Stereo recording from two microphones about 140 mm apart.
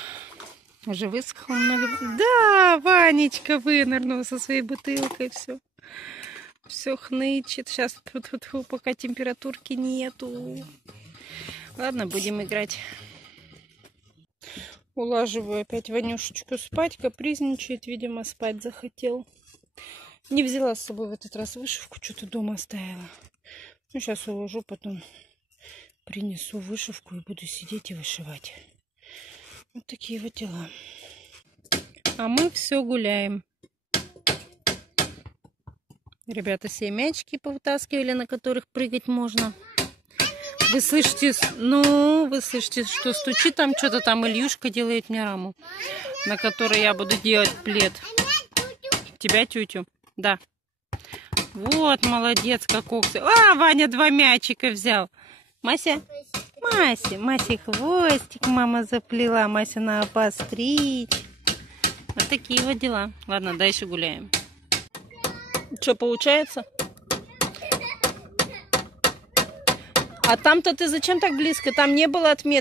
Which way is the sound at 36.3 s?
10° right (ahead or behind).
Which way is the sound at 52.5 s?
10° right (ahead or behind).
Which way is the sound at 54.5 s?
10° right (ahead or behind).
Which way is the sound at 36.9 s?
Centre (ahead or behind).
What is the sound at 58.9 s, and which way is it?
Speech, 55° right (ahead or behind).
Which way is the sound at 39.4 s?
90° left.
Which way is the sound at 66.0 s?
40° left (ahead or behind).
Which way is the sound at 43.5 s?
5° left (ahead or behind).